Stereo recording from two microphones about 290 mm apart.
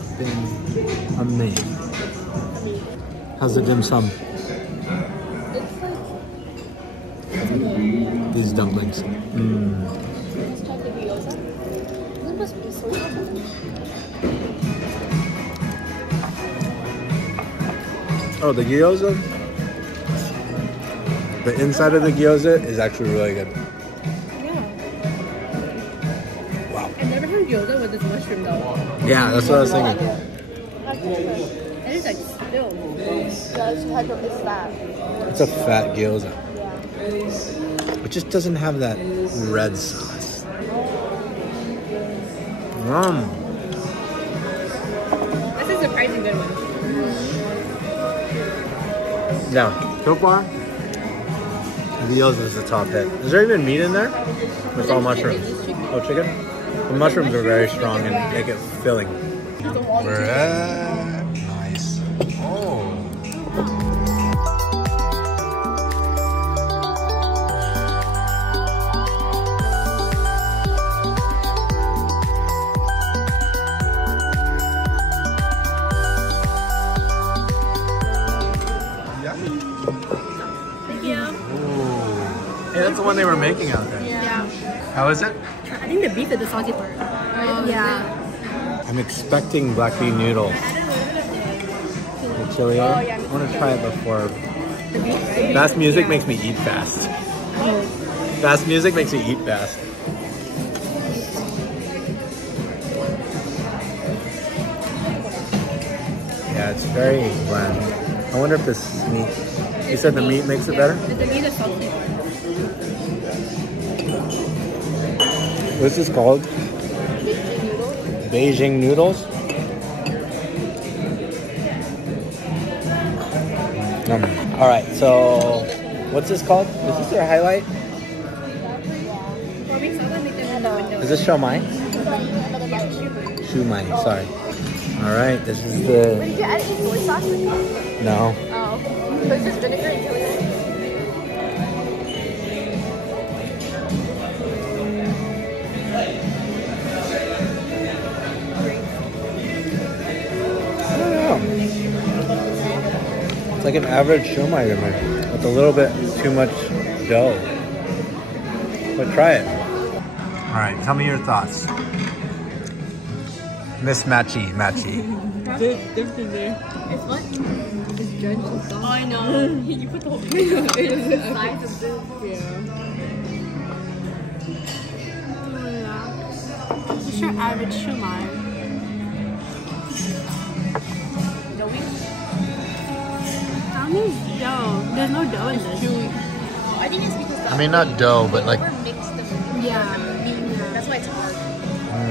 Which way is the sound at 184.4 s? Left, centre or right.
Centre.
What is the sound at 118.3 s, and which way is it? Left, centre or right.
Speech, centre.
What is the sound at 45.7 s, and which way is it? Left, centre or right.
Music, right.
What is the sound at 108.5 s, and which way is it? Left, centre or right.
Speech, centre.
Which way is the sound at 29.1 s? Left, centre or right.
Centre.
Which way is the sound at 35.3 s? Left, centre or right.
Centre.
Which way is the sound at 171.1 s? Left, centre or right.
Left.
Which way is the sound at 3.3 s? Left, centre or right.
Centre.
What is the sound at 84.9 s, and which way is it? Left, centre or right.
A man's voice, centre.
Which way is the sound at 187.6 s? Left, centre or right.
Centre.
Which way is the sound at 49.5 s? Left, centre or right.
Centre.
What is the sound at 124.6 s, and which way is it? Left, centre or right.
Speech, centre.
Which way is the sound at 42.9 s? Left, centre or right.
Centre.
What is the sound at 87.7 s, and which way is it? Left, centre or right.
A woman's voice, centre.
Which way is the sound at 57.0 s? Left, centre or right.
Centre.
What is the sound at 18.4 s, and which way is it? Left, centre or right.
Speech, centre.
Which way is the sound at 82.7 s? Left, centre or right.
Centre.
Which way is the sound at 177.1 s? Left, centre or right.
Centre.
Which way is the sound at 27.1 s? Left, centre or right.
Right.